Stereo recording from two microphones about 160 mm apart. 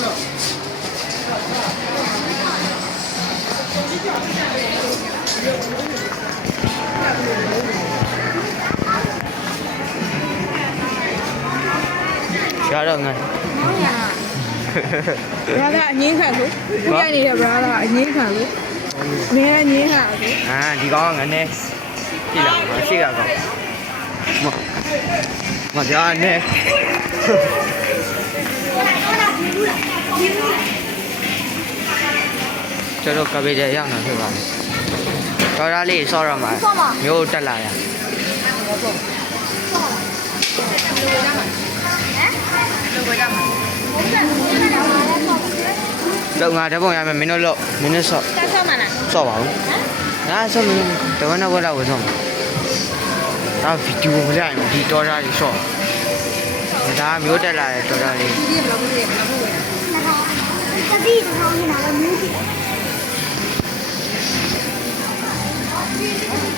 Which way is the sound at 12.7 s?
10° left (ahead or behind).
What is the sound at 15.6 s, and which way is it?
A woman's voice, 40° left (ahead or behind).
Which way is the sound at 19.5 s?
55° left (ahead or behind).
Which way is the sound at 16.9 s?
20° left (ahead or behind).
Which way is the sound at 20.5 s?
5° left (ahead or behind).